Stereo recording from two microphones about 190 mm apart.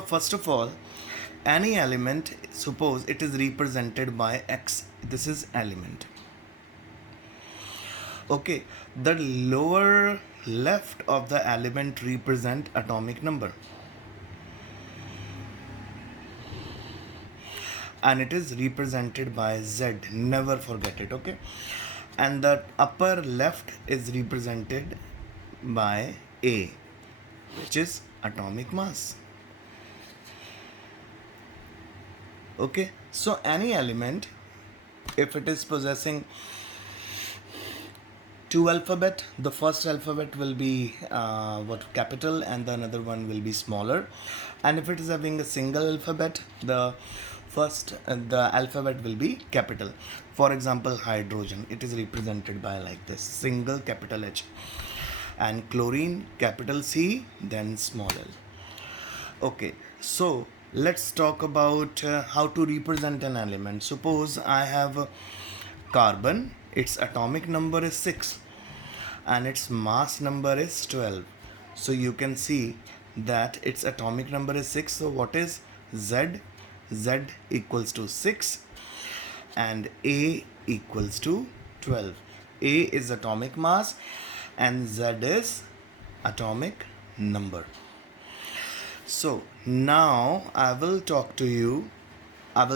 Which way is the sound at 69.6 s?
45° right (ahead or behind).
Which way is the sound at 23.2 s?
40° right (ahead or behind).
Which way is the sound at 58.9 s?
30° right (ahead or behind).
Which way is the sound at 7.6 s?
30° right (ahead or behind).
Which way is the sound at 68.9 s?
30° right (ahead or behind).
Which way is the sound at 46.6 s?
35° right (ahead or behind).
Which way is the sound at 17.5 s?
35° right (ahead or behind).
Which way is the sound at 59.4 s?
40° right (ahead or behind).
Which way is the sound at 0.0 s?
45° right (ahead or behind).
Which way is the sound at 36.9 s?
30° right (ahead or behind).